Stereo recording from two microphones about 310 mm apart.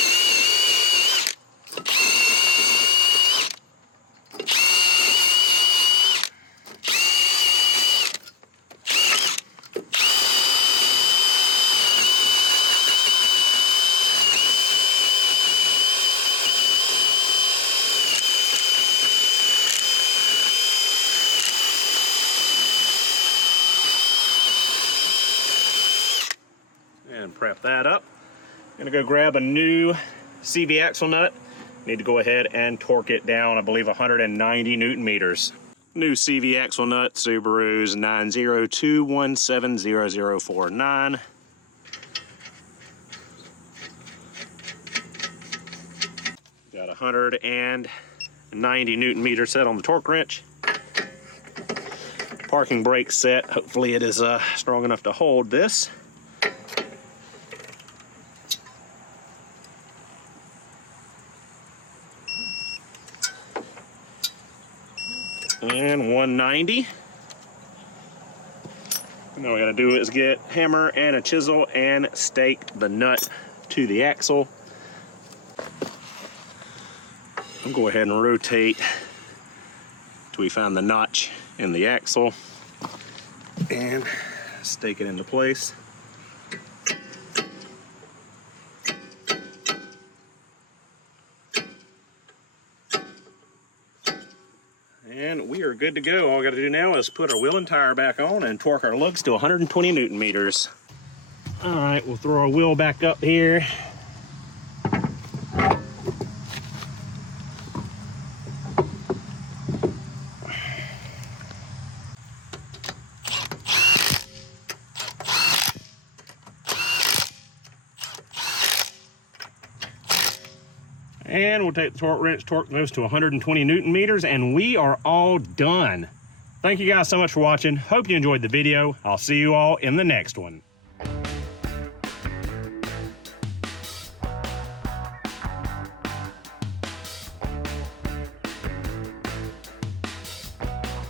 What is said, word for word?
And prep that up. I'm gonna go grab a new C V axle nut. Need to go ahead and torque it down, I believe one hundred ninety newton meters. New C V axle nut, Subaru's nine zero two one seven zero zero four nine. Got one hundred ninety newton meter set on the torque wrench. Parking brake set. Hopefully it is uh, strong enough to hold this. And one ninety. And all we gotta do is get hammer and a chisel and stake the nut to the axle. I'll go ahead and rotate till we find the notch in the axle and stake it into place. And we are good to go. All we got to do now is put our wheel and tire back on and torque our lugs to one hundred twenty newton meters. All right, we'll throw our wheel back up here. And we'll take the torque wrench, torque those to one hundred twenty newton meters, and we are all done. Thank you guys so much for watching. Hope you enjoyed the video. I'll see you all in the next one.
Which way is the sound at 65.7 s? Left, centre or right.
Left.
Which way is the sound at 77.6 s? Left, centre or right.
Left.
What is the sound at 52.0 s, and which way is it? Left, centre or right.
Speech, left.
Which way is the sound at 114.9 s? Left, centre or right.
Centre.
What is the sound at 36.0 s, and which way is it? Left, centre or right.
Speech, centre.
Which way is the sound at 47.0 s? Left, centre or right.
Left.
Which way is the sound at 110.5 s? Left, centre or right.
Left.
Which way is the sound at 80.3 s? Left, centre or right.
Left.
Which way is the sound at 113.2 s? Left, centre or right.
Centre.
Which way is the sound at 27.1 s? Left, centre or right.
Left.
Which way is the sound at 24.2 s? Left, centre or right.
Centre.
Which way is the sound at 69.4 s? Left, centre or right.
Left.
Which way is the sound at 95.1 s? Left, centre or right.
Left.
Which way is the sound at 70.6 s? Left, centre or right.
Left.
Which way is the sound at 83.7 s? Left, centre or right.
Left.